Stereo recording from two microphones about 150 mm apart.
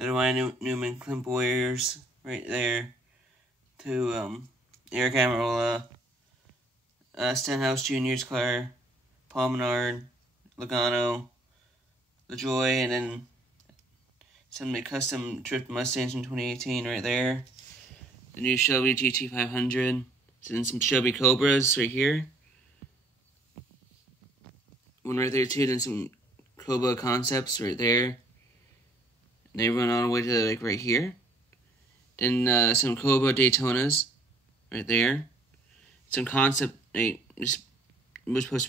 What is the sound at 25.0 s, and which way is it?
Speech, 20° left (ahead or behind).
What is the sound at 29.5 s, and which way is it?
Speech, 15° left (ahead or behind).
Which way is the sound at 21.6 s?
15° left (ahead or behind).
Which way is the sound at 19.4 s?
10° left (ahead or behind).